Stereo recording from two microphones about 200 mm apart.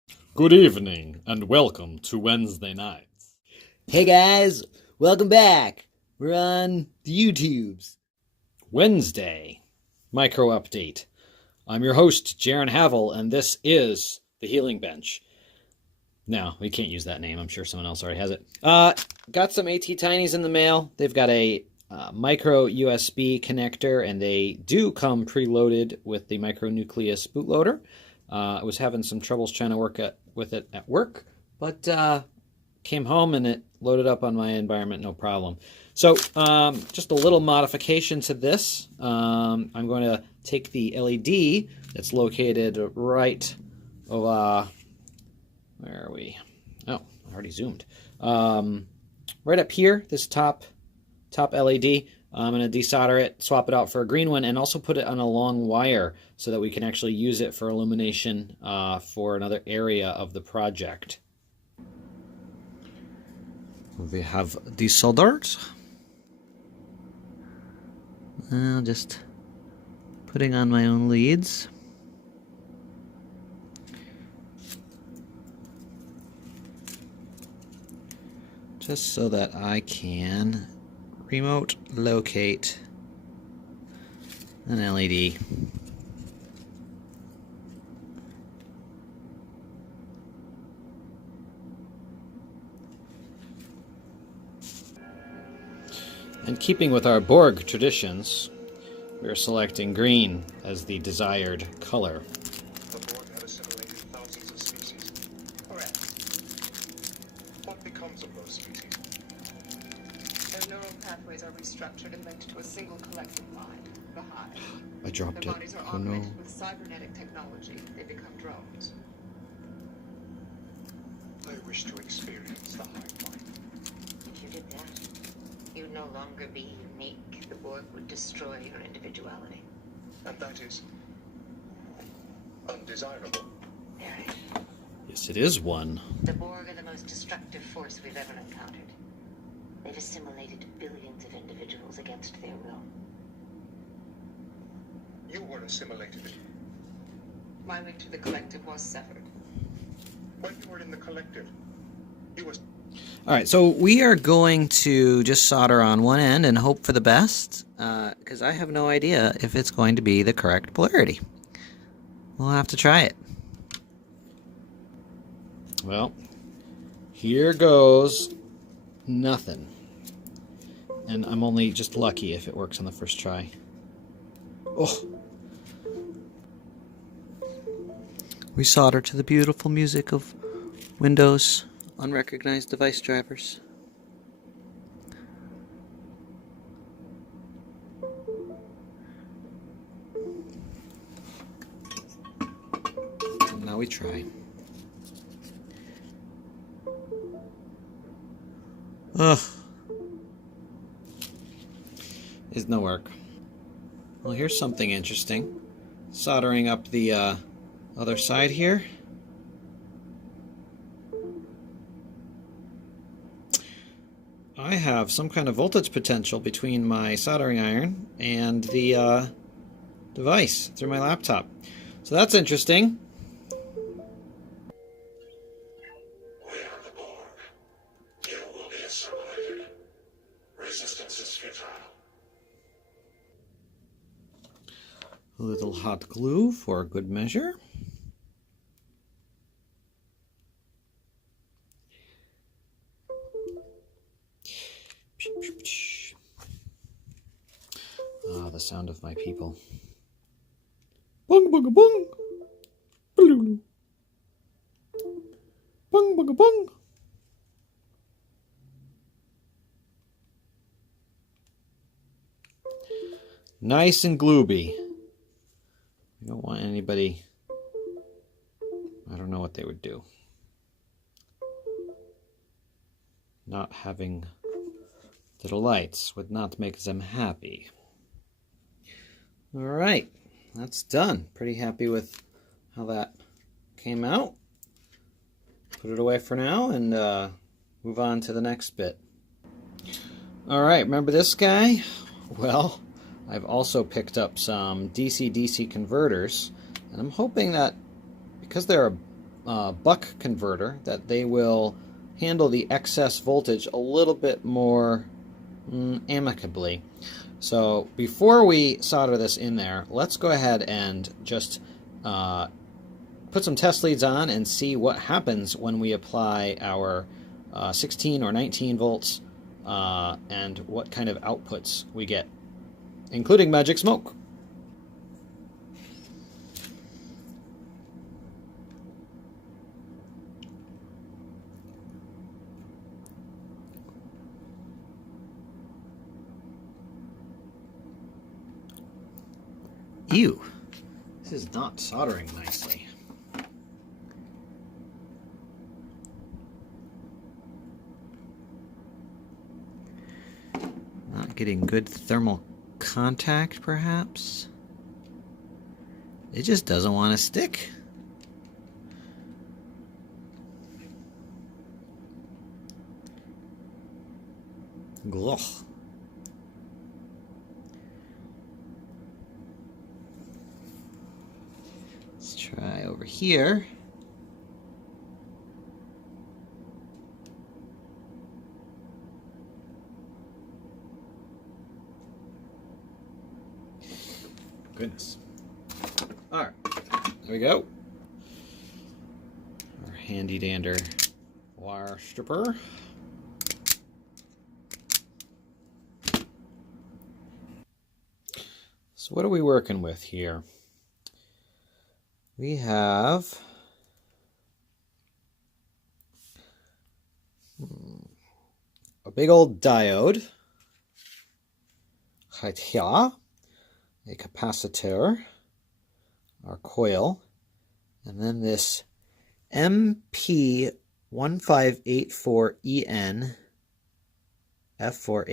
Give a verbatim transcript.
Good evening, and welcome to Wednesday Nights. Hey guys, welcome back. We're on the YouTubes. Wednesday, micro update. I'm your host, Jaron Havel, and this is The Healing Bench. No, we can't use that name. I'm sure someone else already has it. Uh, got some AT Tinies in the mail. They've got a uh, micro U S B connector, and they do come preloaded with the Micronucleus bootloader. Uh, I was having some troubles trying to work at, with it at work, but uh, came home and it loaded up on my environment, no problem. So um, just a little modification to this. Um, I'm going to take the L E D that's located right over, where are we? Oh, I already zoomed. Um, right up here, this top, top L E D. I'm going to desolder it, swap it out for a green one, and also put it on a long wire so that we can actually use it for illumination uh, for another area of the project. We have desoldered. Uh, just putting on my own leads. Just so that I can remote locate an L E D. And keeping with our Borg traditions, we are selecting green as the desired color. The Borg had assimilated thousands of species. Correct. What becomes of those species? Their neural pathways are restructured and linked to a single collective mind, the Hive. I dropped Their bodies it. Are oh augmented no. with cybernetic technology. They become drones. I wish to experience the Hive mind. If you did that, you'd no longer be unique. The Borg would destroy your individuality. And that is undesirable. Very. Yes, it is one. The Borg are the most destructive force we've ever encountered. They've assimilated billions of individuals against their will. You were assimilated. My link to the collective was severed. When you were in the collective, you were... Alright, so we are going to just solder on one end and hope for the best, because uh, I have no idea if it's going to be the correct polarity. We'll have to try it. Well, here goes nothing. And I'm only just lucky if it works on the first try. Oh! We solder to the beautiful music of Windows unrecognized device drivers. And now we try. Ugh. Is no work. Well, here's something interesting. Soldering up the uh, other side here. I have some kind of voltage potential between my soldering iron and the uh, device through my laptop. So that's interesting. A little hot glue for good measure. Ah, the sound of my people. Bung bung bung. Bung bung bung. Nice and glooby. We don't want anybody, I don't know what they would do. Not having little lights would not make them happy. All right, that's done. Pretty happy with how that came out. Put it away for now and uh, move on to the next bit. All right, remember this guy? Well, I've also picked up some D C D C converters, and I'm hoping that because they're a uh, buck converter, that they will handle the excess voltage a little bit more mm, amicably. So before we solder this in there, let's go ahead and just uh, put some test leads on and see what happens when we apply our uh, sixteen or nineteen volts uh, and what kind of outputs we get, including magic smoke. Ew, this is not soldering nicely. Not getting good thermal contact, perhaps? It just doesn't want to stick. Ugh. Let's try over here. Goodness. All right, there we go. Our handy dander wire stripper. So what are we working with here? We have a big old diode right here, a capacitor, our coil, and then this M P one five eight four E N F four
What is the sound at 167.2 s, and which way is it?
Speech, 35° left (ahead or behind).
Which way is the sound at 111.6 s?
15° right (ahead or behind).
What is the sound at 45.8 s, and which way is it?
Speech, 25° left (ahead or behind).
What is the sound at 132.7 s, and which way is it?
Speech, 15° right (ahead or behind).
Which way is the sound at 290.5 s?
20° left (ahead or behind).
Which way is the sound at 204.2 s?
35° left (ahead or behind).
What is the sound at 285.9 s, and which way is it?
Speech, 20° left (ahead or behind).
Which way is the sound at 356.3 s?
45° left (ahead or behind).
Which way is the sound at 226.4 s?
15° right (ahead or behind).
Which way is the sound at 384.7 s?
55° left (ahead or behind).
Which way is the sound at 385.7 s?
45° left (ahead or behind).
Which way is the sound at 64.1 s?
30° left (ahead or behind).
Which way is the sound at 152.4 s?
10° right (ahead or behind).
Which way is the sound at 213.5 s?
35° left (ahead or behind).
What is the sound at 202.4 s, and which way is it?
Speech, 35° left (ahead or behind).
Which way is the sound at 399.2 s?
20° left (ahead or behind).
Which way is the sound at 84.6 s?
45° left (ahead or behind).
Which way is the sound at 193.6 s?
50° left (ahead or behind).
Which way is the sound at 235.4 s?
35° left (ahead or behind).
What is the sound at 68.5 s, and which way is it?
Speech, 55° left (ahead or behind).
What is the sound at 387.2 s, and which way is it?
Speech, 50° left (ahead or behind).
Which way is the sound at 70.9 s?
50° left (ahead or behind).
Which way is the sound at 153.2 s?
30° left (ahead or behind).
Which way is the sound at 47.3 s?
20° left (ahead or behind).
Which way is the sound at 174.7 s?
35° left (ahead or behind).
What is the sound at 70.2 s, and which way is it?
Speech, 50° left (ahead or behind).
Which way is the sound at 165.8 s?
35° left (ahead or behind).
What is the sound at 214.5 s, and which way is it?
Speech, 35° left (ahead or behind).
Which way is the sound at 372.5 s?
50° left (ahead or behind).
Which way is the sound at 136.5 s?
15° right (ahead or behind).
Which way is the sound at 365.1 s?
40° left (ahead or behind).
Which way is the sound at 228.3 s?
15° right (ahead or behind).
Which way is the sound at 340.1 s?
45° left (ahead or behind).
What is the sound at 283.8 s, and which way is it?
Speech, 15° left (ahead or behind).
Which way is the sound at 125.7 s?
15° right (ahead or behind).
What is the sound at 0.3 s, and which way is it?
Speech, 30° left (ahead or behind).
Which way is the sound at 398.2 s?
25° left (ahead or behind).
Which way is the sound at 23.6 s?
20° left (ahead or behind).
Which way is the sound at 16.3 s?
30° left (ahead or behind).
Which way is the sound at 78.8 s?
35° left (ahead or behind).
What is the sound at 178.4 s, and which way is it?
Speech, 50° left (ahead or behind).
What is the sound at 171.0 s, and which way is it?
Speech, 35° left (ahead or behind).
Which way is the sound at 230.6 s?
15° right (ahead or behind).